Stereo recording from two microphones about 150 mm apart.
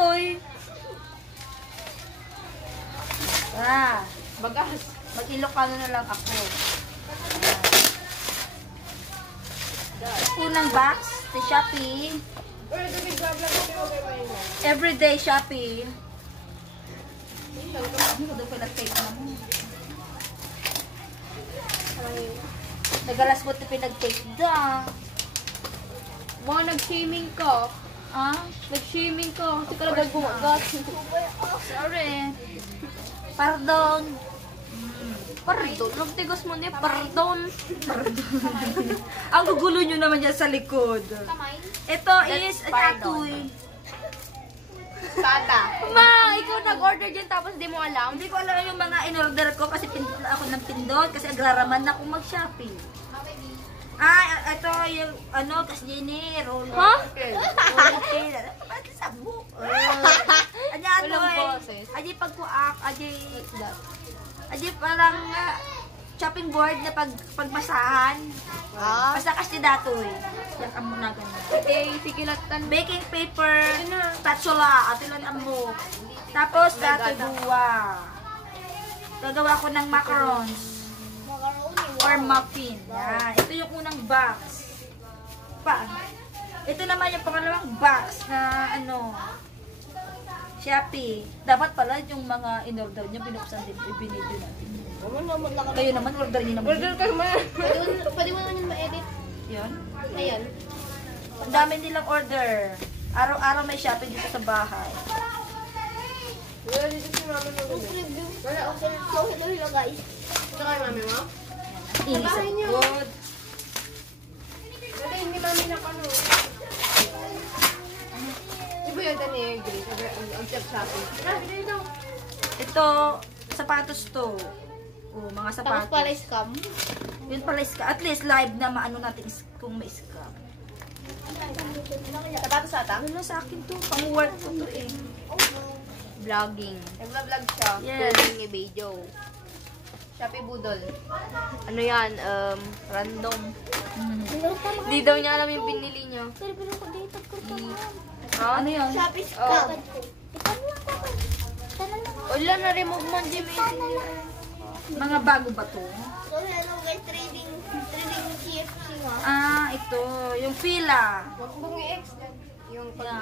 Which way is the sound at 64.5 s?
5° right (ahead or behind).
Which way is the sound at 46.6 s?
20° left (ahead or behind).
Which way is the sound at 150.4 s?
5° right (ahead or behind).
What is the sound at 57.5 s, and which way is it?
Speech, 20° left (ahead or behind).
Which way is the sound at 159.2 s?
Centre (ahead or behind).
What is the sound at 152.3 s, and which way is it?
Speech, 10° left (ahead or behind).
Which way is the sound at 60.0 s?
25° left (ahead or behind).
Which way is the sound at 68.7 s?
25° left (ahead or behind).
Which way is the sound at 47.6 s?
5° left (ahead or behind).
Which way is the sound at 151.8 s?
10° left (ahead or behind).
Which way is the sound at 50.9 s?
10° right (ahead or behind).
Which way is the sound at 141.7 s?
5° left (ahead or behind).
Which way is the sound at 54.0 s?
5° right (ahead or behind).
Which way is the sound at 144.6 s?
15° left (ahead or behind).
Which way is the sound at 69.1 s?
Centre (ahead or behind).